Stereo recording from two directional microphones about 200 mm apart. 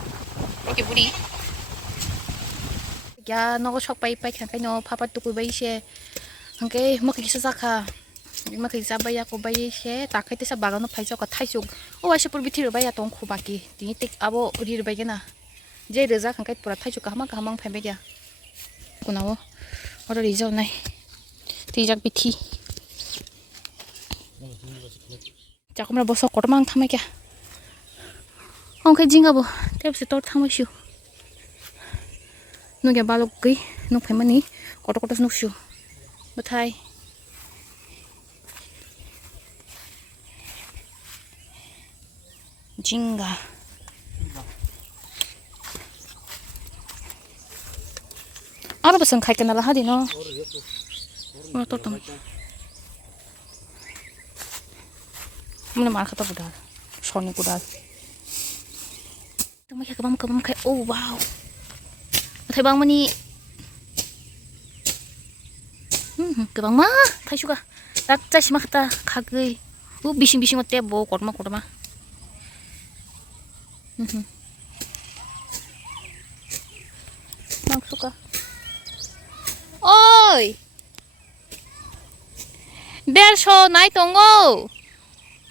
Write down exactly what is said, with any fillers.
여기 물이. 야, 너가 척바이빠이 kang kano papatukoy ba siya. Hangkay makikisasaka. Makikisabay ako ba siya. Takay ti sa bagang no paiso ka taisog. O wa siya purbitir ba ya tong kubaki. Tinitik abo urir ba gina. Jay reza hangkay pura taisog ka hamang kahamang paibe ya. Kunawo. Ora rizaw nai. Tijak biti. Jakumra boso kormang thamay kya. Hangkay jinga bo. Tepsi tor thamay siyo. Nung ya balok gay, nung pay mani, koto-koto snuk siyo. Batay. Jinga. Ano ba sang kay ka na lahat din, no? Ano to tama? Muna mahal ka to budal. Shoni budal. Tama kaya kabam kabam kay, oh wow. Thầy bang mani, 그 방마 타슈가 낙자 심하다 가그이 우 비싱 비싱 어때 뭐 고르마 고르마 막 쏘까 어이 대서 나이 동고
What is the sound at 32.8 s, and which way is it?
Speech, 15° left (ahead or behind).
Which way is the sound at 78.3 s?
55° right (ahead or behind).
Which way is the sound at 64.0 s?
45° right (ahead or behind).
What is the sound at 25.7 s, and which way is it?
Speech, 5° left (ahead or behind).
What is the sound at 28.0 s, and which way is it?
Speech, 10° left (ahead or behind).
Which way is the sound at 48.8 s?
5° left (ahead or behind).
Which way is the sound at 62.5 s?
5° left (ahead or behind).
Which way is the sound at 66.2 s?
Centre (ahead or behind).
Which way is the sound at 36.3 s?
5° right (ahead or behind).